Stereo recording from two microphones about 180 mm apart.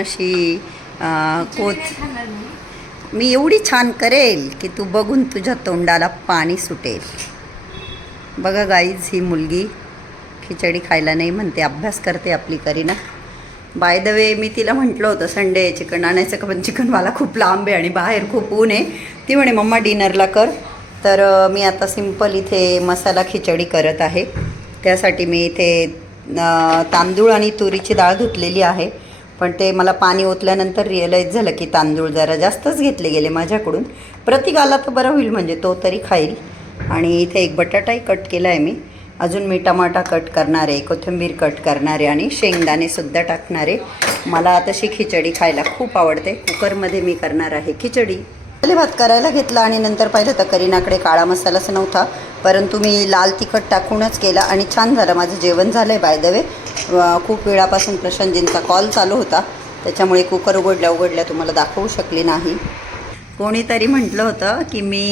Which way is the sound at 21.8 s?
5° left (ahead or behind).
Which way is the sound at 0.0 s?
Centre (ahead or behind).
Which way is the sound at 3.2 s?
5° right (ahead or behind).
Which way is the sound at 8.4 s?
5° right (ahead or behind).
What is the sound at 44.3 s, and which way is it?
A woman's voice, centre (ahead or behind).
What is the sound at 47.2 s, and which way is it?
A woman's voice, 10° left (ahead or behind).